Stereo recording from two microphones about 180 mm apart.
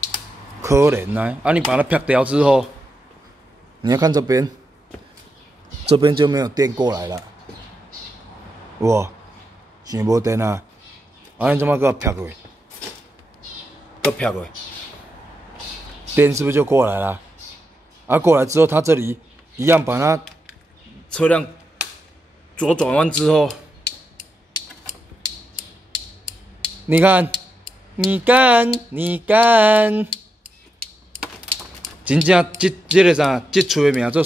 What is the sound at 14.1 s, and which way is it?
Speech, 5° left (ahead or behind).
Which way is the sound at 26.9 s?
10° right (ahead or behind).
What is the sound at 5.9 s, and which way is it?
Speech, 30° right (ahead or behind).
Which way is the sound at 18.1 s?
15° right (ahead or behind).